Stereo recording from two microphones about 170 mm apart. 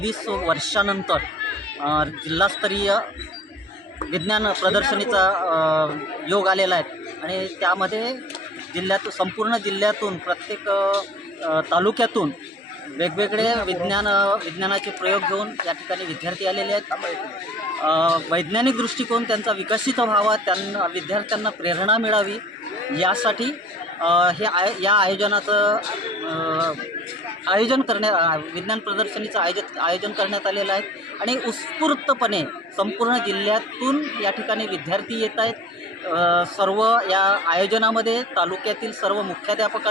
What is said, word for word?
वीस वर्षानंतर जिल्हास्तरीय विज्ञान प्रदर्शनीचा योग आलेला आहे आणि त्यामध्ये जिल्ह्यात संपूर्ण जिल्ह्यातून प्रत्येक तालुक्यातून वेगवेगळे विज्ञान विज्ञानाचे प्रयोग घेऊन या ठिकाणी विद्यार्थी आलेले आहेत। वैज्ञानिक दृष्टिकोन त्यांचा विकसित व्हावा, त्यांना विद्यार्थ्यांना प्रेरणा मिळावी यासाठी हे आय या आयोजनाचं आयोजन करण्या विज्ञान प्रदर्शनीचं आयोजित आयोजन करण्यात आलेलं आहे आणि उत्स्फूर्तपणे संपूर्ण जिल्ह्यातून या ठिकाणी विद्यार्थी येत आहेत। सर्व या आयोजनामध्ये तालुक्यातील सर्व मुख्याध्यापक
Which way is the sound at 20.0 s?
30° right (ahead or behind).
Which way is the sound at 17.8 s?
25° right (ahead or behind).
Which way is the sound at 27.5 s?
30° right (ahead or behind).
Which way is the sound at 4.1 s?
25° right (ahead or behind).